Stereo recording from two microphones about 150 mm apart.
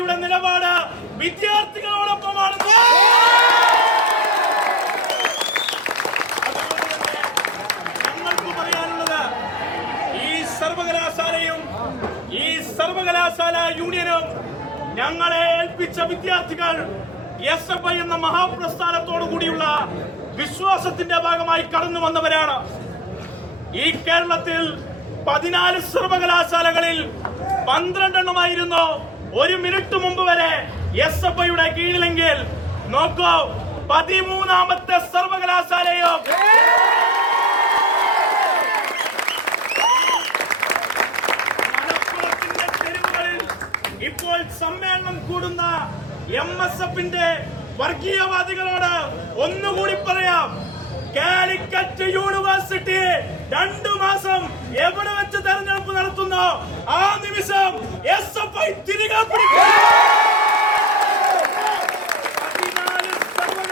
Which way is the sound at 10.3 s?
Centre (ahead or behind).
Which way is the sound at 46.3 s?
Centre (ahead or behind).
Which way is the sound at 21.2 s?
5° right (ahead or behind).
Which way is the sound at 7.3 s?
60° right (ahead or behind).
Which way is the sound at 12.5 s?
10° right (ahead or behind).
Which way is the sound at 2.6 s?
55° right (ahead or behind).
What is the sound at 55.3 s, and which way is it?
A man's voice, 5° left (ahead or behind).